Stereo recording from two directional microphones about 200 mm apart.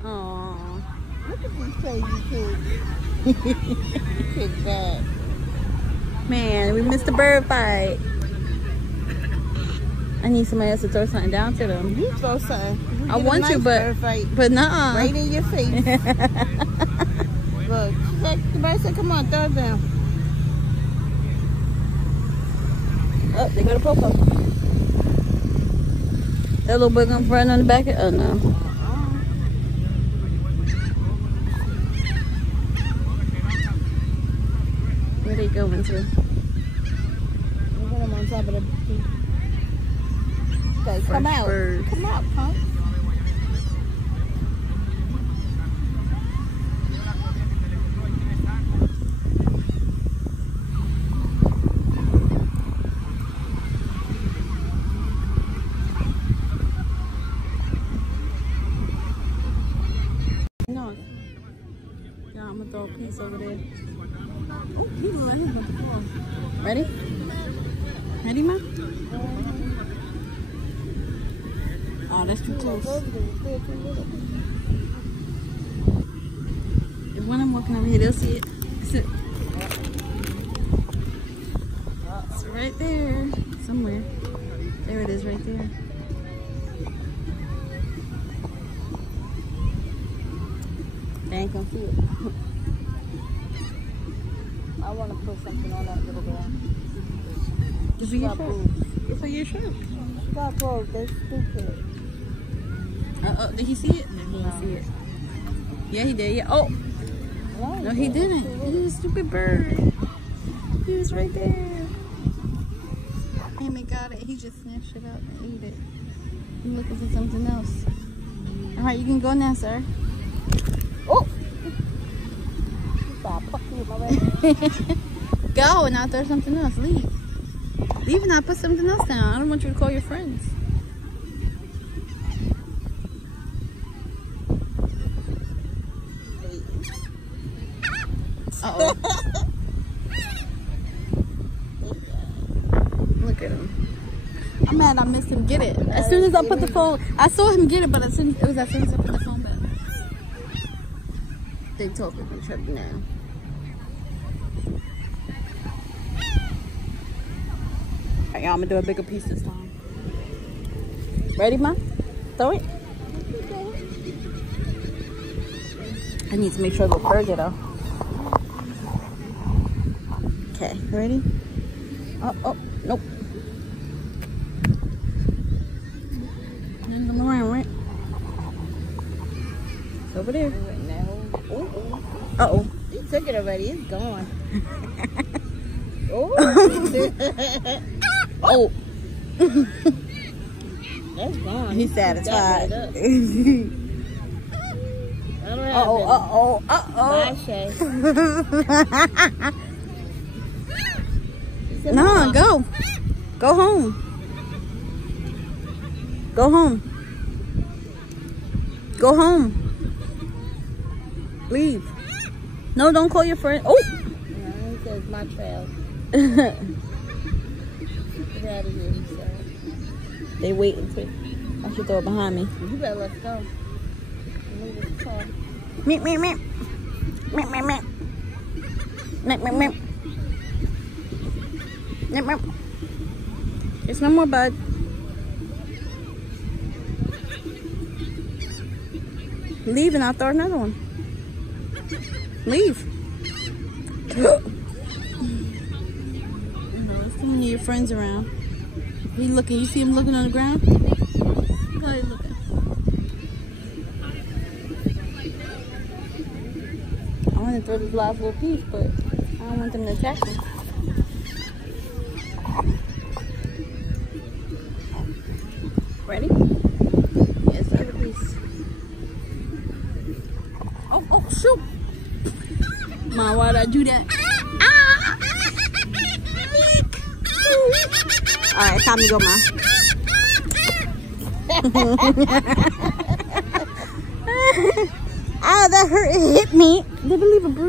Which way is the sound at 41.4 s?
Centre (ahead or behind).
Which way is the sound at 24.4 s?
15° right (ahead or behind).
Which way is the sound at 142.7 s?
10° left (ahead or behind).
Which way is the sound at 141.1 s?
Centre (ahead or behind).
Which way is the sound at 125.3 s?
Centre (ahead or behind).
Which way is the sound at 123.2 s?
5° right (ahead or behind).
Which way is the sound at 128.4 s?
90° left.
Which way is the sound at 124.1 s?
Centre (ahead or behind).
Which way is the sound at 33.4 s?
Centre (ahead or behind).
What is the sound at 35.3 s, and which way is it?
Honk, centre (ahead or behind).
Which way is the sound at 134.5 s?
10° left (ahead or behind).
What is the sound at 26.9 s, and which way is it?
Speech, 5° right (ahead or behind).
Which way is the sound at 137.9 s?
Centre (ahead or behind).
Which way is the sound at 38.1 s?
10° right (ahead or behind).